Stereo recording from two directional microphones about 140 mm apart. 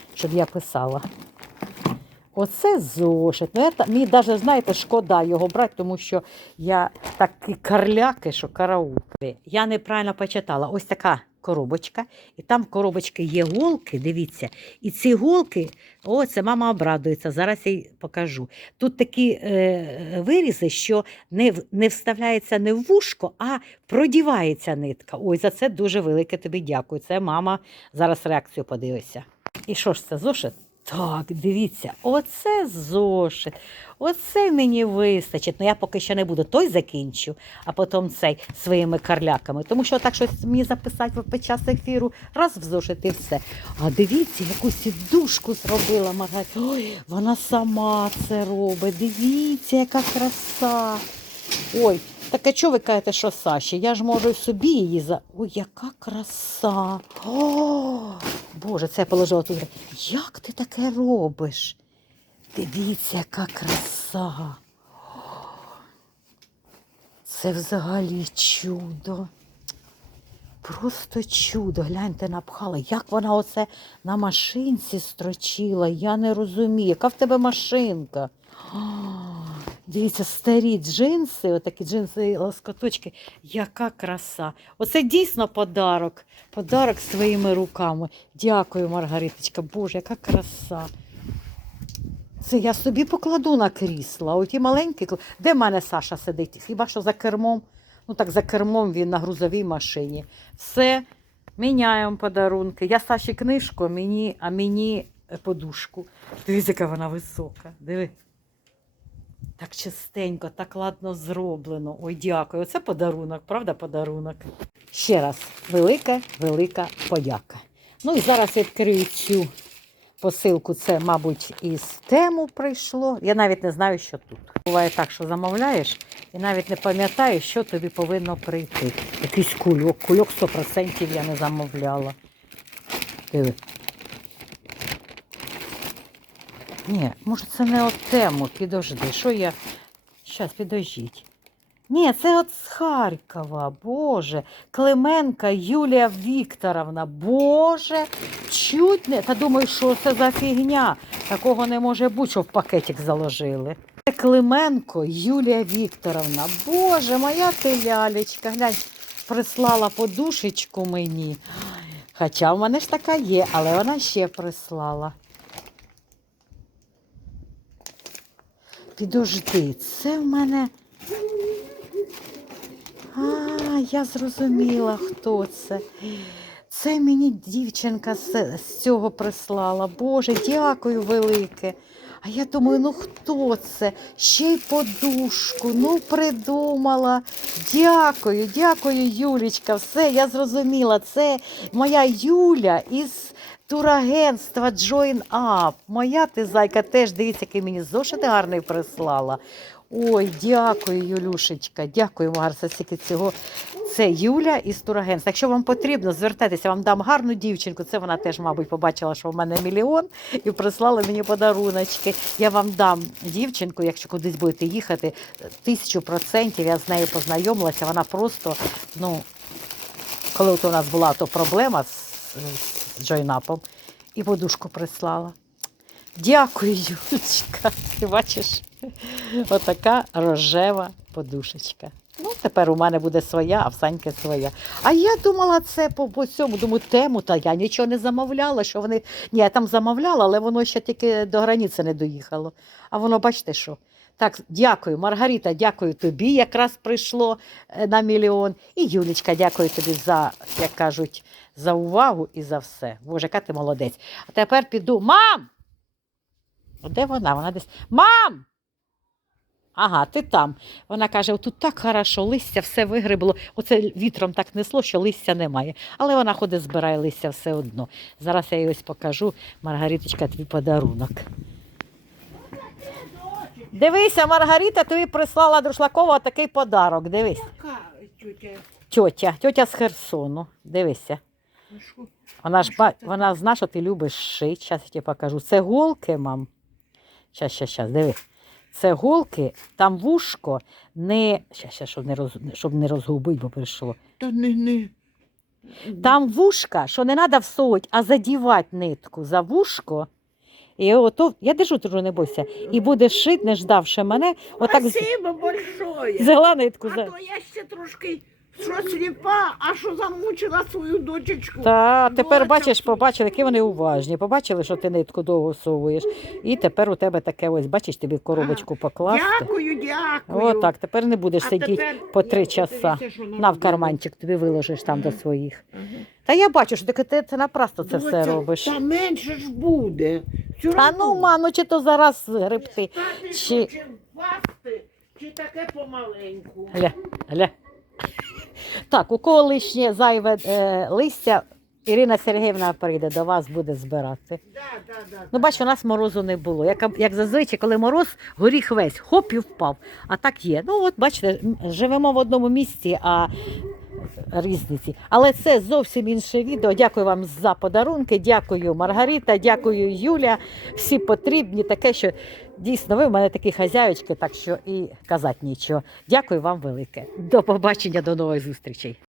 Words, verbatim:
щоб я писала. Оце зошит. Ну, я, мені навіть, знаєте, шкода його брати, тому що я такі карляки, що караул. Я неправильно почитала. Ось така коробочка. І там в коробочці є голки, дивіться. І ці голки, о, це мама обрадується, зараз я їй покажу. Тут такі е, вирізи, що не, не вставляється не в вушко, а продівається нитка. Ой, за це дуже велике тобі дякую. Це мама, зараз реакцію подивиться. І що ж це, зошит? Так, дивіться, оце зошит, оце мені вистачить. Ну, я поки що не буду, той закінчу, а потім цей своїми карляками. Тому що так щось мені записати під час ефіру, раз в зошит і все. А дивіться, яку сідушку зробила Маргарита. Ой, вона сама це робить, дивіться, яка краса. Ой, так а чого ви кажете, що Саші? Я ж можу собі її за... Ой, яка краса. О, Боже, це я положила тут. Як ти таке робиш? Дивіться, яка краса. Це взагалі чудо. Просто чудо. Гляньте, напхала. Як вона оце на машинці строчила, я не розумію. Яка в тебе машинка? О, дивіться, старі джинси, отакі джинси, лоскоточки. Яка краса. Оце дійсно подарок. Подарок своїми руками. Дякую, Маргариточка. Боже, яка краса. Це я собі покладу на крісло. Оті маленькі. Де в мене Саша сидить? Хіба що за кермом? Ну так, за кермом він на грузовій машині. Все, міняємо подарунки. Я Саші книжку, мені, а мені подушку. Дивіться, яка вона висока. Диви. Так чистенько, так ладно зроблено. Ой, дякую. Оце подарунок, правда, подарунок? Ще раз, велика, велика подяка. Ну і зараз я відкрию цю посилку. Це, мабуть, із Тему прийшло. Я навіть не знаю, що тут. Буває так, що замовляєш і навіть не пам'ятаєш, що тобі повинно прийти. Якийсь кульок. Кульок сто відсотків я не замовляла. Диви. Ні, може це не от Тему, підожди, що я... Щас, підождіть. Ні, це от з Харкова, Боже. Клименка Юлія Вікторовна, Боже, чуть не... Та думаю, що це за фігня? Такого не може бути, що в пакетик заложили. Це Клименко Юлія Вікторовна, Боже, моя ти лялечка, глянь, прислала подушечку мені. Хоча в мене ж така є, але вона ще прислала. Підожди, це в мене... А, я зрозуміла, хто це. Це мені дівчинка з, з цього прислала. Боже, дякую велике. А я думаю, ну хто це? Ще й подушку, ну придумала. Дякую, дякую, Юлічка, все, я зрозуміла. Це моя Юля із Турагентство Join Up. Моя ти зайка теж, дивіться, який мені зошит гарний прислала. Ой, дякую, Юлюшечка, дякую, Марса, стільки цього. Це Юля із турагентства. Якщо вам потрібно, звертайтеся, вам дам гарну дівчинку. Це вона теж, мабуть, побачила, що в мене мільйон і прислала мені подаруночки. Я вам дам дівчинку, якщо кудись будете їхати, тисячу процентів я з нею познайомилася. Вона просто, ну, коли от у нас була то проблема з, з Join-Up, і подушку прислала. Дякую, Юлечка. Ти бачиш? Отака рожева подушечка. Ну, тепер у мене буде своя, а в Саньки своя. А я думала це по, по цьому, думаю, тему, та я нічого не замовляла, що вони... Ні, я там замовляла, але воно ще тільки до границі не доїхало. А воно, бачите, що? Так, дякую, Маргарита, дякую тобі, якраз прийшло на мільйон. І Юлечка, дякую тобі за, як кажуть, за увагу і за все. Боже, яка ти молодець. А тепер піду. Мам! Де вона? Вона десь. Мам! Ага, ти там. Вона каже, тут так хорошо, листя все вигрибало. Оце вітром так несло, що листя немає. Але вона ходить, збирає листя все одно. Зараз я їй ось покажу, Маргариточка, твій подарунок. Дивися, Маргарита тобі прислала Друшлакова такий подарок. Дивись. Тьотя, тьотя з Херсону. Дивися. Вона ж вона знає, що ти любиш шити. Зараз я тобі покажу. Це голки, мам. Щас, щас, щас, дивись. Це голки, там вушко не... Щас, щас, щоб не, роз... щоб не розгубити, бо прийшло. Та не, не. Там вушка, що не треба всовувати, а задівати нитку за вушко. І ото, я держу, трохи не бойся. І будеш шити, не ждавши мене. Отак... Спасибо большое. Взяла нитку. А за... то я ще трошки... Що сліпа, а що замучила свою дочечку. Та, тепер бачиш, побачили, які вони уважні. Побачили, що ти нитку довго совуєш. І тепер у тебе таке ось, бачиш, тобі в коробочку покласти. Дякую, дякую. О, так, тепер не будеш а сидіти тепер... по три часа. На, в карманчик тобі виложиш там ага. до своїх. Ага. Та я бачу, що ти, ти, ти напрасно це Доця, все робиш. Та менше ж буде. Все та ну, ману, чи то зараз грибти. Чи... чи васти, чи таке помаленьку. Гля, гля. Так, у кого лишнє зайве е, листя, Ірина Сергіївна прийде до вас, буде збирати. Да, да, да, ну, бач, у нас морозу не було. Як, як зазвичай, коли мороз, горіх весь, хоп і впав. А так є. Ну, от, бачите, живемо в одному місці, а різниці. Але це зовсім інше відео. Дякую вам за подарунки, дякую Маргарита, дякую Юля. Всі потрібні, таке, що дійсно ви в мене такі хазяючки, так що і казати нічого. Дякую вам велике. До побачення, до нових зустрічей.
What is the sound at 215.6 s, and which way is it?
Speech, 35° left (ahead or behind).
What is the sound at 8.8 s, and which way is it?
Speech, centre (ahead or behind).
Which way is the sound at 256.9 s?
35° left (ahead or behind).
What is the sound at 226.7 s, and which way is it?
Speech, 35° left (ahead or behind).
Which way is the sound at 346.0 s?
30° left (ahead or behind).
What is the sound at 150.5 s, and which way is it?
Speech, 40° left (ahead or behind).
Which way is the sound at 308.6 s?
25° left (ahead or behind).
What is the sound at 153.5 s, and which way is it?
Speech, centre (ahead or behind).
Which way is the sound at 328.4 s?
45° left (ahead or behind).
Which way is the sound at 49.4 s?
35° left (ahead or behind).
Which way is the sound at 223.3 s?
5° left (ahead or behind).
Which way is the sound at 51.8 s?
30° left (ahead or behind).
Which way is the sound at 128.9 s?
60° left (ahead or behind).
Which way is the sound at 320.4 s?
40° left (ahead or behind).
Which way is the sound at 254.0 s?
10° left (ahead or behind).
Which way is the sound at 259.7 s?
35° left (ahead or behind).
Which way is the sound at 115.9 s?
25° left (ahead or behind).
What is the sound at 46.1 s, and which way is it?
Speech, 40° left (ahead or behind).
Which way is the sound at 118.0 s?
40° left (ahead or behind).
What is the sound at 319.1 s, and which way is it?
Speech, 20° left (ahead or behind).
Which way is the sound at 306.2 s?
45° left (ahead or behind).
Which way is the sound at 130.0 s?
30° left (ahead or behind).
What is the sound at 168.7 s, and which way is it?
Speech, 30° left (ahead or behind).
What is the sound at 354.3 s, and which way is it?
Speech, 30° left (ahead or behind).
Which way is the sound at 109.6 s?
Centre (ahead or behind).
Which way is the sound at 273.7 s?
35° left (ahead or behind).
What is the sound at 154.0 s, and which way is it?
Speech, 15° left (ahead or behind).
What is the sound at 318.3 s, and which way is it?
Speech, 30° left (ahead or behind).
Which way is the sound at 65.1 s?
30° left (ahead or behind).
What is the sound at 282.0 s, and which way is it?
A woman's voice, 25° left (ahead or behind).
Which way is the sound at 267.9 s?
25° left (ahead or behind).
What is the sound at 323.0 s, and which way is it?
Speech, 45° left (ahead or behind).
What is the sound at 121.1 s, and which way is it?
Speech, 15° left (ahead or behind).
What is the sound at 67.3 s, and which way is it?
Speech, 30° left (ahead or behind).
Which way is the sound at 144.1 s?
40° left (ahead or behind).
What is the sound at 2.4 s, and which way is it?
Speech, 35° left (ahead or behind).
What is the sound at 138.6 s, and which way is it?
Speech, 35° left (ahead or behind).